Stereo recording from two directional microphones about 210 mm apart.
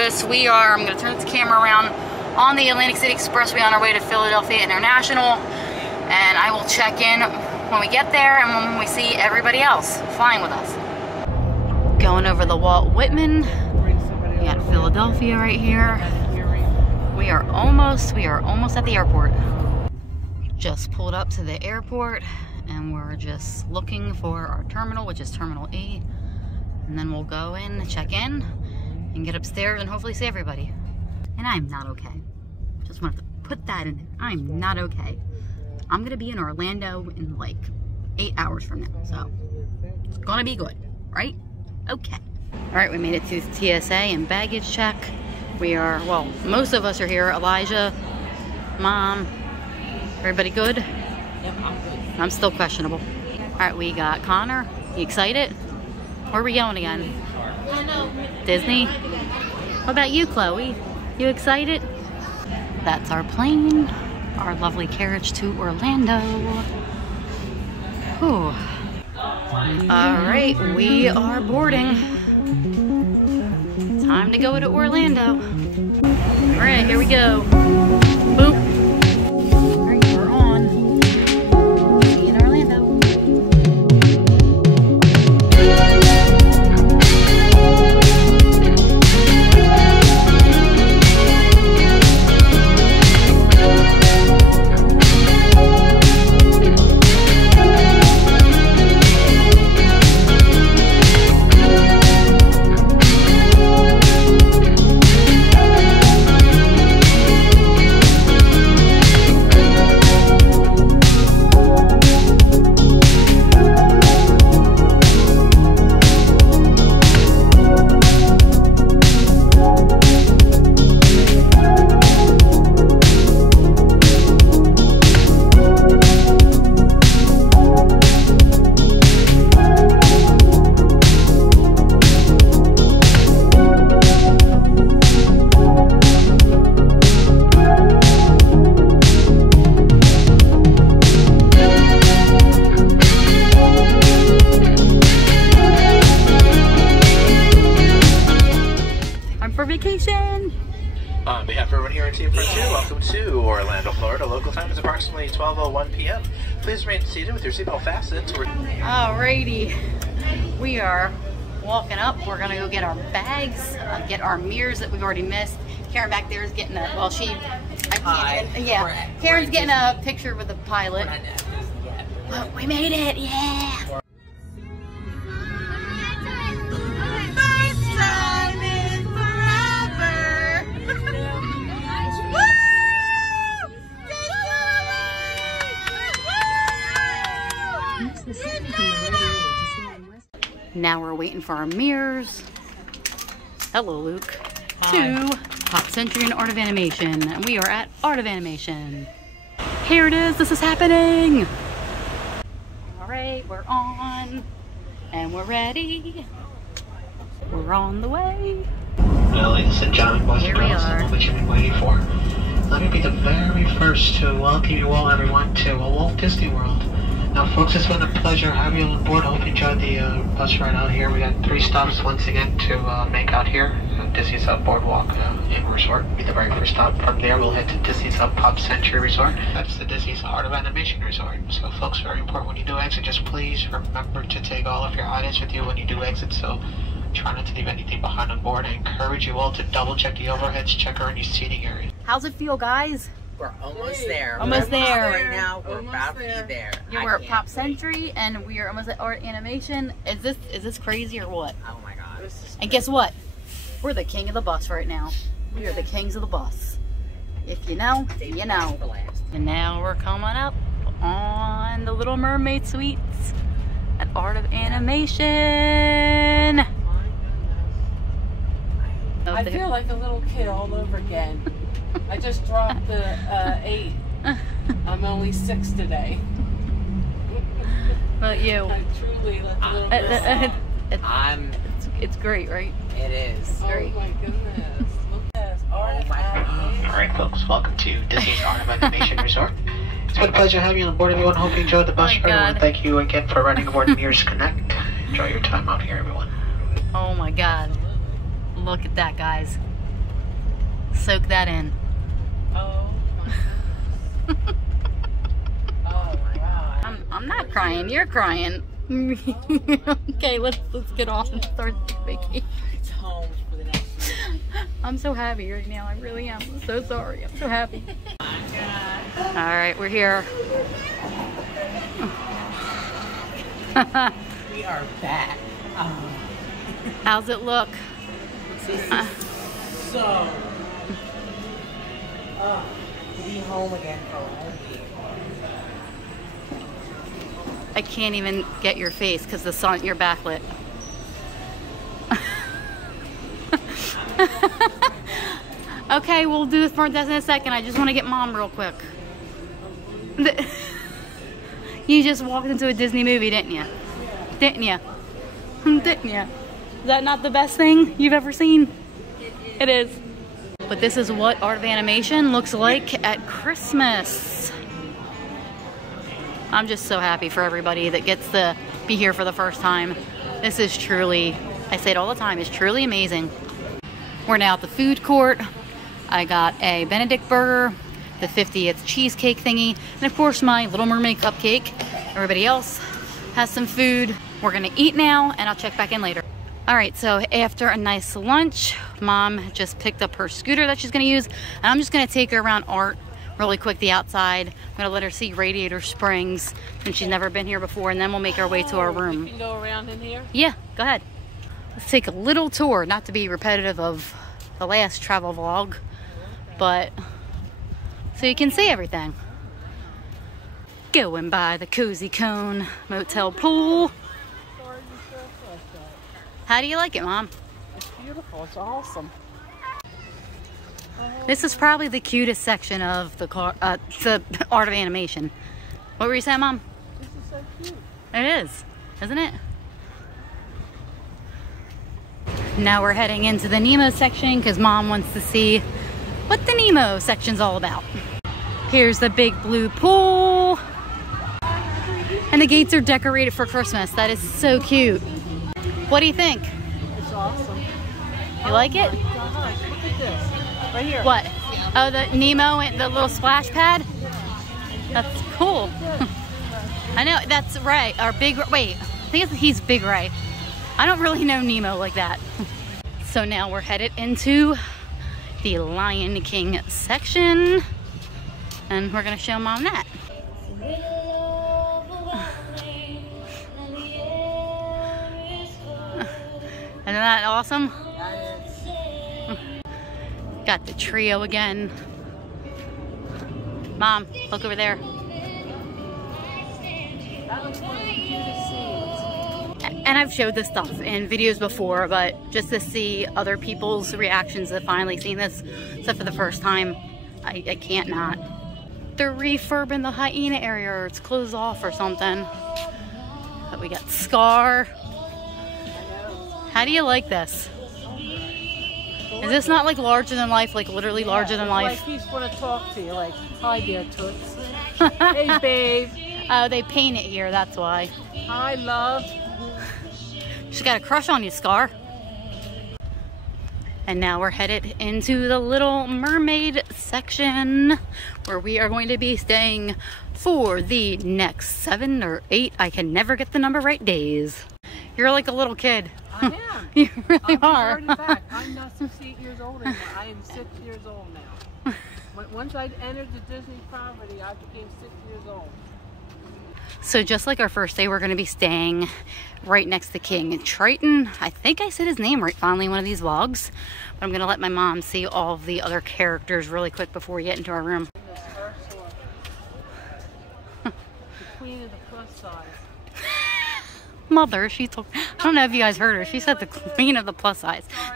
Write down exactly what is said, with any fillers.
We are, I'm going to turn the camera around, on the Atlantic City Expressway on our way to Philadelphia International, and I will check in when we get there and when we see everybody else flying with us. Going over the Walt Whitman. We got Philadelphia right here. We are almost, we are almost at the airport. Just pulled up to the airport and we're just looking for our terminal, which is Terminal E. And then we'll go in, check in, and get upstairs and hopefully see everybody. And I'm not okay. Just wanted to put that in there. I'm not okay. I'm gonna be in Orlando in like eight hours from now, so it's gonna be good, right? Okay. All right, we made it to the T S A and baggage check. We are, well, most of us are here. Elijah, Mom, everybody good? Yep, I'm good. I'm still questionable. All right, we got Connor. You excited? Where are we going again? Disney? What about you, Chloe? You excited? That's our plane. Our lovely carriage to Orlando. Whew. All right, we are boarding. Time to go to Orlando. All right, here we go. Boop. All right, we're on. See you in Orlando. Vacation. On behalf of everyone here at Team Frontier, welcome to Orlando, Florida. Local time is approximately twelve oh one p m Please remain seated with your seatbelt fastened. Alrighty, we are walking up. We're gonna go get our bags, uh, get our mirrors that we've already missed. Karen back there is getting a, well, she, I can't even, yeah. We're, Karen's we're getting a picture with the pilot. Oh, we made it, yeah. Now we're waiting for our mirrors. Hello, Luke. Hi. To Pop Century and Art of Animation. And we are at Art of Animation. Here it is. This is happening. All right, we're on. And we're ready. We're on the way. Well, ladies and gentlemen, boys and girls, the moment you've been waiting for. Let me be the very first to welcome you all, everyone, to Walt Disney World. Now, folks, it's been a pleasure having you on board. I hope you enjoyed the uh, bus ride out here. We got three stops once again to uh, make out here. Uh, Disney's Up Boardwalk uh, and Resort will be the very first stop. From there, we'll head to Disney's Up Pop Century Resort. That's the Disney's Art of Animation Resort. So, folks, very important when you do exit, just please remember to take all of your items with you when you do exit. So, try not to leave anything behind on board. I encourage you all to double check the overheads, check around your seating area. How's it feel, guys? We're almost there. Almost we're there. Right now, we're almost about there. to be there. Yeah, we're at Pop Century, and we are almost at Art Animation. Is this is this crazy or what? Oh my god! And guess what? We're the king of the bus right now. We are the kings of the bus. If you know, you know. And now we're coming up on the Little Mermaid Suites at Art of Animation. I feel like a little kid all over again. I just dropped the uh, eight. I'm only six today. About you? I truly let the little girl uh, uh, it's, I'm. It's, it's great, right? It is. It's great. Oh my goodness! Look at this. Art of Animation. All right, folks. Welcome to Disney's Art of Animation Resort. It's been a pleasure having you on board, everyone. Hope you enjoyed the bus ride. I want to thank you again for riding aboard Mirrors Connect. Enjoy your time out here, everyone. Oh my God! Look at that, guys. Soak that in. Oh my goodness. Oh my god. I'm, I'm not crying, you're crying. Okay, let's let's get off and start the vacation. It's home for the next week. I'm so happy right now, I really am. I'm so sorry, I'm so happy. Oh my god. Alright, we're here. We are back. Um, How's it look? This is uh, so uh, to be home again for a whole week. I can't even get your face because the sun, you're backlit. Okay, we'll do the front desk in a second. I just want to get Mom real quick. You just walked into a Disney movie, didn't you? Didn't you? Didn't you? Is that not the best thing you've ever seen? It is. But this is what Art of Animation looks like at Christmas. I'm just so happy for everybody that gets to be here for the first time. This is truly, I say it all the time, it's truly amazing. We're now at the food court. I got a Benedict burger, the fiftieth cheesecake thingy, and of course my Little Mermaid cupcake. Everybody else has some food. We're gonna eat now and I'll check back in later. All right, so after a nice lunch, Mom just picked up her scooter that she's gonna use, and I'm just gonna take her around Art really quick, the outside. I'm gonna let her see Radiator Springs since she's never been here before, and then we'll make our way to our room. You can go around in here? Yeah, go ahead. Let's take a little tour, not to be repetitive of the last travel vlog, but so you can see everything. Going by the Cozy Cone Motel pool. How do you like it, Mom? It's beautiful, it's awesome. This is probably the cutest section of the car, uh, the Art of Animation. What were you saying, Mom? This is so cute. It is, isn't it? Now we're heading into the Nemo section because Mom wants to see what the Nemo section's all about. Here's the big blue pool. And the gates are decorated for Christmas. That is so cute. What do you think? It's awesome. You like it? Gosh, look at this. Right here. What? Oh, the Nemo and the little splash pad? That's cool. I know, that's right. Our Big, wait, I think it's, he's Big Ray. I don't really know Nemo like that. So now we're headed into the Lion King section. And we're gonna show Mom that. Isn't that awesome? Got the trio again. Mom, look over there. That looks one of the cutest scenes. And I've showed this stuff in videos before, but just to see other people's reactions to finally seeing this stuff for the first time, I, I can't not. They're refurbing the hyena area, or it's closed off or something. But we got Scar. How do you like this? Is this not like larger than life, like literally yeah, larger than life? Like he's gonna talk to you, like, hi there, Toots. Hey, babe. Oh, they paint it here, that's why. Hi, love. She's got a crush on you, Scar. And now we're headed into the Little Mermaid section, where we are going to be staying for the next seven or eight, I can never get the number right, days. You're like a little kid. I am. You really are. I'm not sixty-eight years old anymore. I am six years old now. Once I entered the Disney property, I became six years old. So just like our first day, we're going to be staying right next to King Triton. I think I said his name right finally in one of these vlogs. But I'm going to let my mom see all of the other characters really quick before we get into our room. The queen of the plus size. Mother, she told, I don't know if you guys heard her, she said the queen of the plus size.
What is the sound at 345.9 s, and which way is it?
A woman's voice, centre (ahead or behind).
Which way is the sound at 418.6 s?
20° left (ahead or behind).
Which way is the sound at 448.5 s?
10° right (ahead or behind).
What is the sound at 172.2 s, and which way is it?
Speech, 5° left (ahead or behind).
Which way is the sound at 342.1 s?
5° left (ahead or behind).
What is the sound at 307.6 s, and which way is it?
A woman's voice, 5° left (ahead or behind).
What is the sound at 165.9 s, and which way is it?
A woman's voice, centre (ahead or behind).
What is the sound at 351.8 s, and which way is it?
A woman's voice, centre (ahead or behind).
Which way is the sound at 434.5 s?
10° left (ahead or behind).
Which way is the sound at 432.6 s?
10° left (ahead or behind).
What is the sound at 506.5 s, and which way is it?
Speech, centre (ahead or behind).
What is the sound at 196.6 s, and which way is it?
Speech, centre (ahead or behind).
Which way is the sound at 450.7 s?
5° left (ahead or behind).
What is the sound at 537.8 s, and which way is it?
Speech, 5° left (ahead or behind).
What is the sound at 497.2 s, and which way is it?
A woman's voice, 5° left (ahead or behind).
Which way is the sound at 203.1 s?
10° left (ahead or behind).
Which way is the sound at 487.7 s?
30° left (ahead or behind).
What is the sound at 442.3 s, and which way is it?
Speech, 10° left (ahead or behind).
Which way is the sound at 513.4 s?
20° left (ahead or behind).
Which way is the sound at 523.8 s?
5° left (ahead or behind).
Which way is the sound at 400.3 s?
Centre (ahead or behind).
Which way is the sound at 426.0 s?
Centre (ahead or behind).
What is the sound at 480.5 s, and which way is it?
Speech, centre (ahead or behind).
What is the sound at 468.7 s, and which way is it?
Speech, centre (ahead or behind).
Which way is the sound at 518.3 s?
5° left (ahead or behind).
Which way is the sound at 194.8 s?
45° left (ahead or behind).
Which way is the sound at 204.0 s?
30° left (ahead or behind).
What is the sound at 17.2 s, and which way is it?
Speech, 5° left (ahead or behind).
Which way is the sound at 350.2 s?
5° left (ahead or behind).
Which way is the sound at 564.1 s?
5° left (ahead or behind).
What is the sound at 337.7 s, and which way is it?
A woman's voice, centre (ahead or behind).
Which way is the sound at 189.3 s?
Centre (ahead or behind).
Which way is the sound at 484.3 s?
Centre (ahead or behind).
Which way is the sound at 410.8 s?
10° left (ahead or behind).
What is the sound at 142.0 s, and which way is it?
Music, centre (ahead or behind).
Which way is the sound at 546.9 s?
10° left (ahead or behind).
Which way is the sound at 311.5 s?
10° left (ahead or behind).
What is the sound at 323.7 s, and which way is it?
A woman's voice, 5° left (ahead or behind).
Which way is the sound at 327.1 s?
5° left (ahead or behind).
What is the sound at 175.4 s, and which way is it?
Music, centre (ahead or behind).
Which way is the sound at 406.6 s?
Centre (ahead or behind).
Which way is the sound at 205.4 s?
35° left (ahead or behind).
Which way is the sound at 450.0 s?
20° left (ahead or behind).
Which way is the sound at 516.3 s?
5° right (ahead or behind).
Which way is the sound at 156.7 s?
15° left (ahead or behind).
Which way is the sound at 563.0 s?
5° left (ahead or behind).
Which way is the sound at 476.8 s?
5° left (ahead or behind).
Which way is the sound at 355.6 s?
15° left (ahead or behind).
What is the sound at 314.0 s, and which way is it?
A woman's voice, centre (ahead or behind).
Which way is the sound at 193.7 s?
5° right (ahead or behind).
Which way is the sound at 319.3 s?
5° left (ahead or behind).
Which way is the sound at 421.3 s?
10° left (ahead or behind).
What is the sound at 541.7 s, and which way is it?
Speech, 5° left (ahead or behind).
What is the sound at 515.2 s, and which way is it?
A woman's voice, 15° left (ahead or behind).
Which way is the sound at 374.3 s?
Centre (ahead or behind).